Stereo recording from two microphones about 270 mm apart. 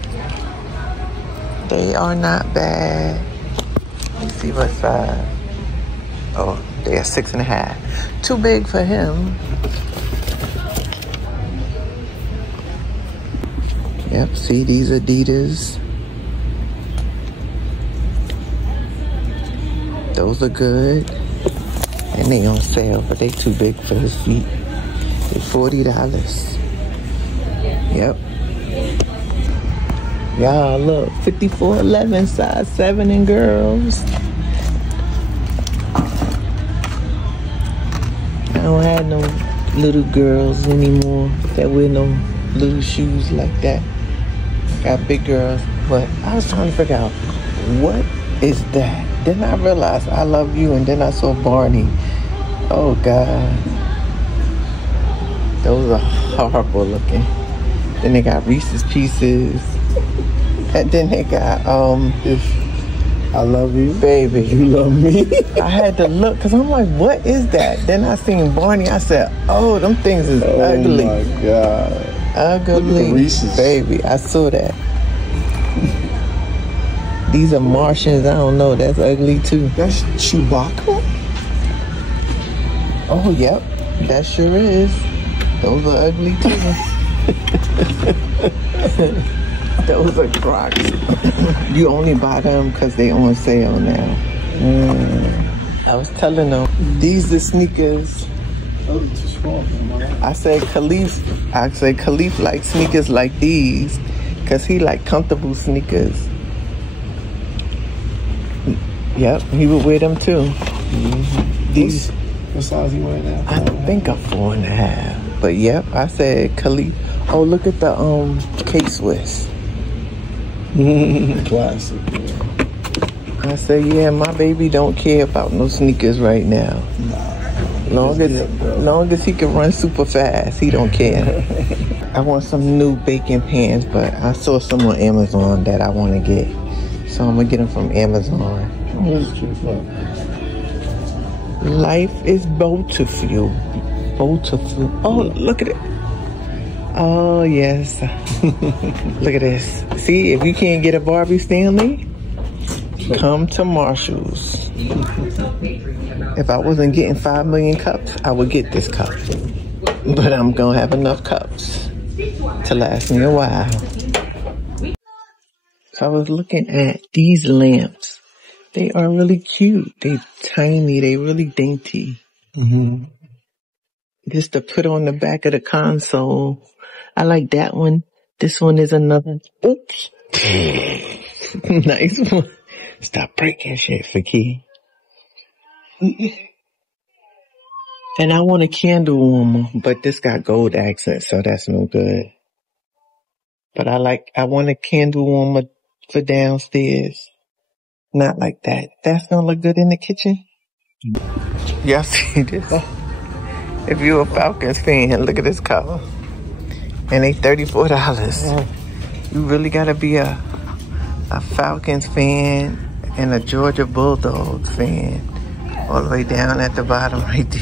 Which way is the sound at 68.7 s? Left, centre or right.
Centre.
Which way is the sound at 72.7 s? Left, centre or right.
Centre.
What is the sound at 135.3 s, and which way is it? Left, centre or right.
Speech, centre.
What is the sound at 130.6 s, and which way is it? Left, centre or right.
Speech, centre.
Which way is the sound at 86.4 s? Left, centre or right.
Centre.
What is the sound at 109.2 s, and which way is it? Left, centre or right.
Speech, centre.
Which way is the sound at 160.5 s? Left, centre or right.
Right.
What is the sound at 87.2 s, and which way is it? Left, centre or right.
Speech, centre.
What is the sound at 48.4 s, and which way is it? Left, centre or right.
Speech, centre.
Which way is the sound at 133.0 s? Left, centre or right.
Centre.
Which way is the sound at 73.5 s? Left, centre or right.
Centre.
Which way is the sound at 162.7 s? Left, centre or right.
Centre.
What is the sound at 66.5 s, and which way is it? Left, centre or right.
Speech, right.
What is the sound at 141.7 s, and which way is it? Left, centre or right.
Speech, centre.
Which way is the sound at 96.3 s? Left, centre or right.
Centre.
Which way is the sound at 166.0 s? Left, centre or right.
Centre.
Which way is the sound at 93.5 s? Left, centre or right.
Centre.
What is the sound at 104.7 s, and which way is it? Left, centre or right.
Speech, centre.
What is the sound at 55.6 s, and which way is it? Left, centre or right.
Speech, centre.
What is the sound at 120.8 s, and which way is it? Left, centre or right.
Speech, centre.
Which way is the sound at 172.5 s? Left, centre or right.
Right.